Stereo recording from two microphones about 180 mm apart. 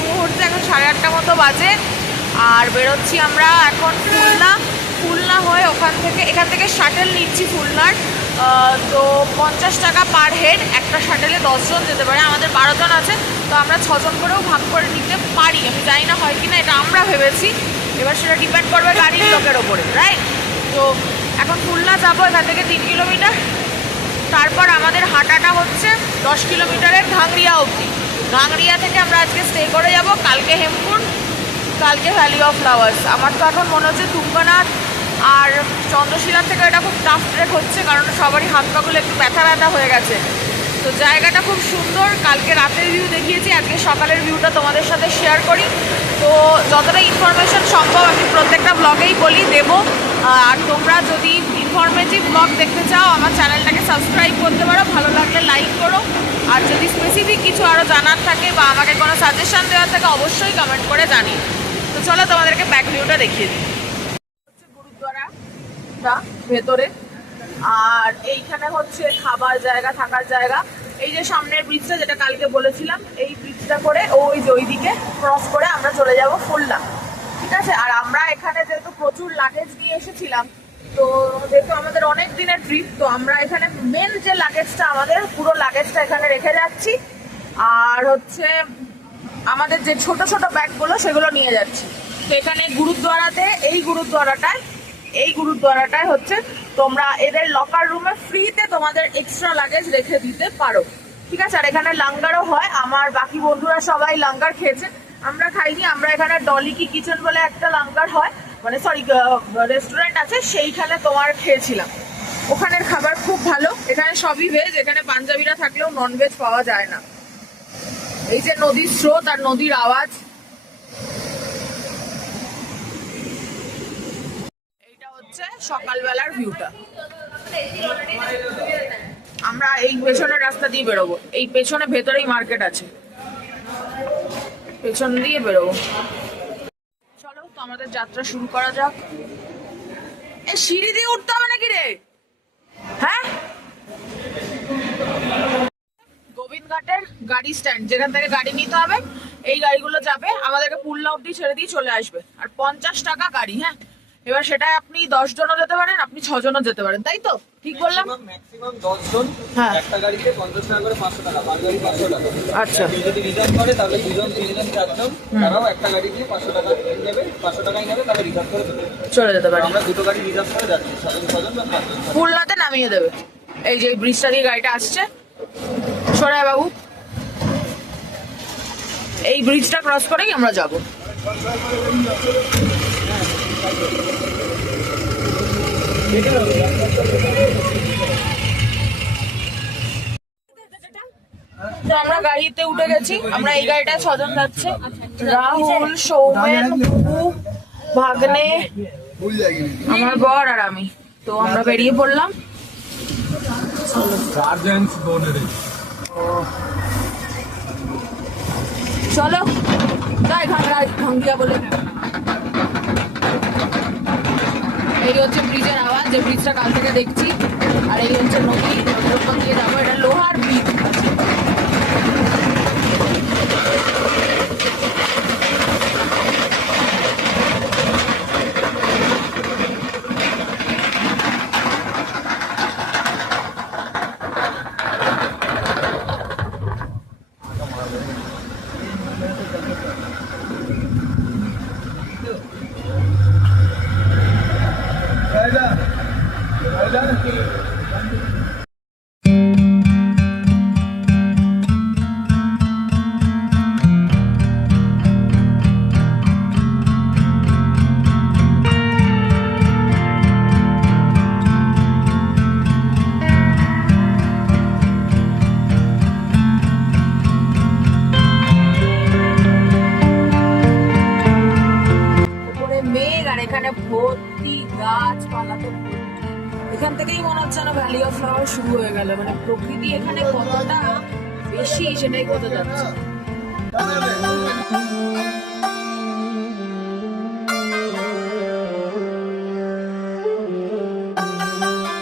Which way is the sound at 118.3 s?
15° left (ahead or behind).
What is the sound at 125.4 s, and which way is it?
Speech, 5° right (ahead or behind).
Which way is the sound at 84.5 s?
5° left (ahead or behind).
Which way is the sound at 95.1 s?
15° left (ahead or behind).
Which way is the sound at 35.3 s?
10° left (ahead or behind).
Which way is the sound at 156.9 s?
10° right (ahead or behind).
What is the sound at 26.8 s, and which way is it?
Speech, 10° left (ahead or behind).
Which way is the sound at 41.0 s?
Centre (ahead or behind).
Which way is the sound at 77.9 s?
Centre (ahead or behind).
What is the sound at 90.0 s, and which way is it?
Speech, 5° left (ahead or behind).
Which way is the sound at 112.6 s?
15° left (ahead or behind).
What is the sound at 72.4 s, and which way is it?
Speech, 5° left (ahead or behind).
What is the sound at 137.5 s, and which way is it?
Speech, 15° left (ahead or behind).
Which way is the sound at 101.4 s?
5° left (ahead or behind).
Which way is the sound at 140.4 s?
20° left (ahead or behind).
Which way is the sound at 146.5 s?
5° left (ahead or behind).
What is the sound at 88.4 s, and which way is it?
A woman's voice, 25° left (ahead or behind).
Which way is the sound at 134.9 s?
Centre (ahead or behind).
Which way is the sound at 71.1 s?
15° left (ahead or behind).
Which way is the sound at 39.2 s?
10° left (ahead or behind).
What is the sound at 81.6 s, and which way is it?
A woman's voice, 20° left (ahead or behind).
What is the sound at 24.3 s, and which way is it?
Vehicle, 10° left (ahead or behind).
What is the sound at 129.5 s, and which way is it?
A woman's voice, 15° left (ahead or behind).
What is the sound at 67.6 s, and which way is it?
Speech, 10° left (ahead or behind).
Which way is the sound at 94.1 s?
5° left (ahead or behind).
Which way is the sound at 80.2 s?
15° left (ahead or behind).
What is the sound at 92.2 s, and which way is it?
A woman's voice, 30° left (ahead or behind).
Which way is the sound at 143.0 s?
10° left (ahead or behind).